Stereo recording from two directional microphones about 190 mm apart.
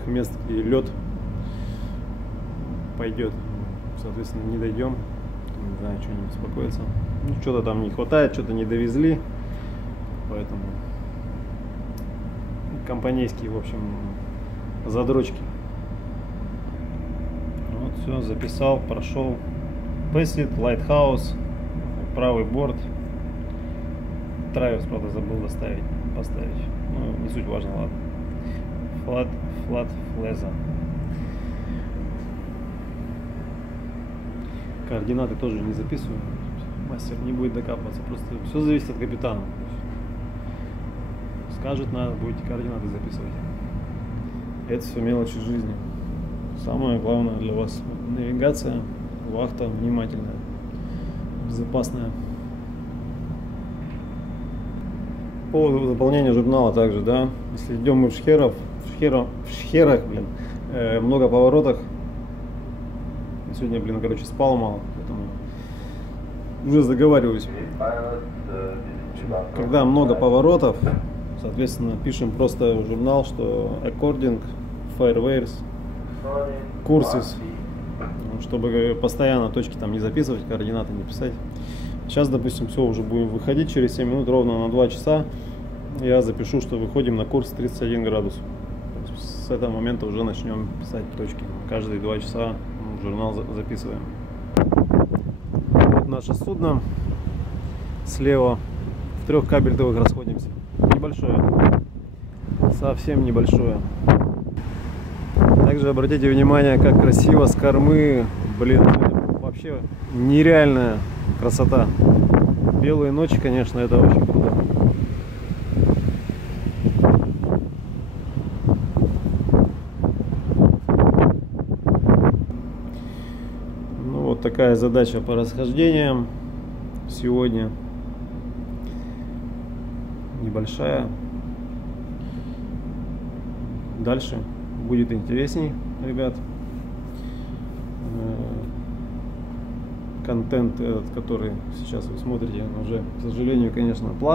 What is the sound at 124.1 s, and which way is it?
Speech, 15° left (ahead or behind).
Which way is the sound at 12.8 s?
5° left (ahead or behind).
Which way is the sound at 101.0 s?
Centre (ahead or behind).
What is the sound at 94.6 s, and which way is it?
Wind noise, centre (ahead or behind).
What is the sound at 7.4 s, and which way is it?
Speech, 5° left (ahead or behind).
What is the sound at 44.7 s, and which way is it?
Speech, 10° left (ahead or behind).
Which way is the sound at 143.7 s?
10° left (ahead or behind).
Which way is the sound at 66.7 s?
15° left (ahead or behind).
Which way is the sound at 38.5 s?
Centre (ahead or behind).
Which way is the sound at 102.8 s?
Centre (ahead or behind).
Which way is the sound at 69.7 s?
20° left (ahead or behind).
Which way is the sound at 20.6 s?
Centre (ahead or behind).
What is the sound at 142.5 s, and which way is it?
Speech, 30° left (ahead or behind).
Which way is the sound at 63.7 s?
5° left (ahead or behind).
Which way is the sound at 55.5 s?
10° left (ahead or behind).